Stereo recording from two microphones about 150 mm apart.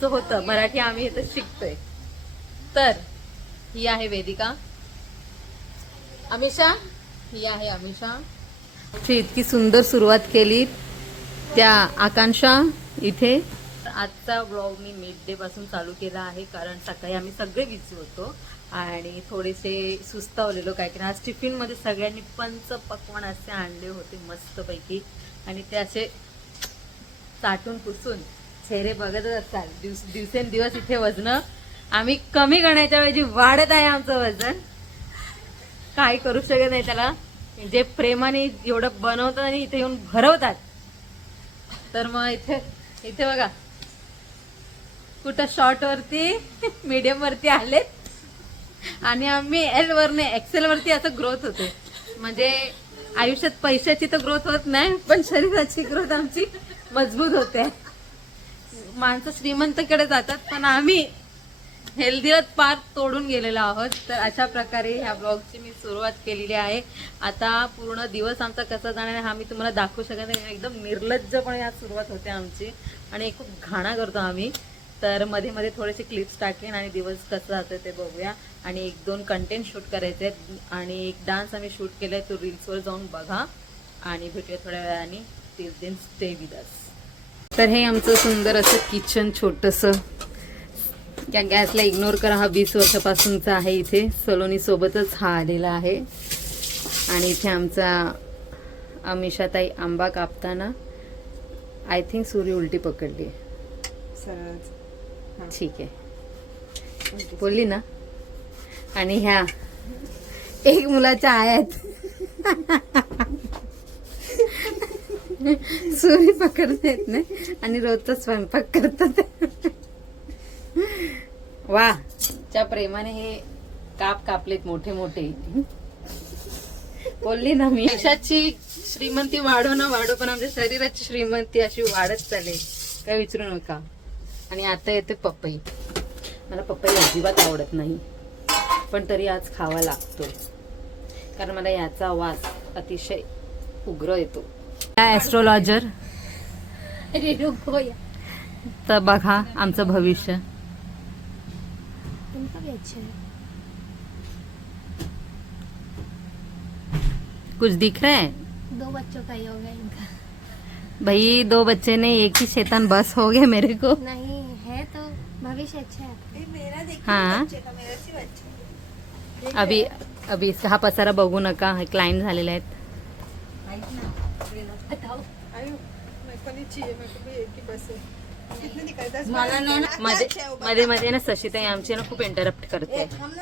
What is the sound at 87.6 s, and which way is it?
Speech, 10° right (ahead or behind).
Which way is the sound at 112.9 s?
45° right (ahead or behind).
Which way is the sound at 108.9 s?
10° right (ahead or behind).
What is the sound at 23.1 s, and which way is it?
Speech, 15° right (ahead or behind).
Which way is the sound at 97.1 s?
15° right (ahead or behind).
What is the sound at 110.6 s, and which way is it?
A woman's voice, 20° right (ahead or behind).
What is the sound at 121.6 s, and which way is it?
Speech, 15° right (ahead or behind).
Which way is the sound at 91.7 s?
10° right (ahead or behind).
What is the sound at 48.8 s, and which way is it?
A woman's voice, 10° left (ahead or behind).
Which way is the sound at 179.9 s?
5° right (ahead or behind).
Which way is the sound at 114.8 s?
20° right (ahead or behind).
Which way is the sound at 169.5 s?
5° right (ahead or behind).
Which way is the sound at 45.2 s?
10° left (ahead or behind).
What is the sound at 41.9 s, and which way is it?
A woman's voice, 10° left (ahead or behind).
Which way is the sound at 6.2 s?
25° left (ahead or behind).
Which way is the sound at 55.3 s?
15° left (ahead or behind).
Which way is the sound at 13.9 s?
10° left (ahead or behind).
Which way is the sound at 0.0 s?
10° right (ahead or behind).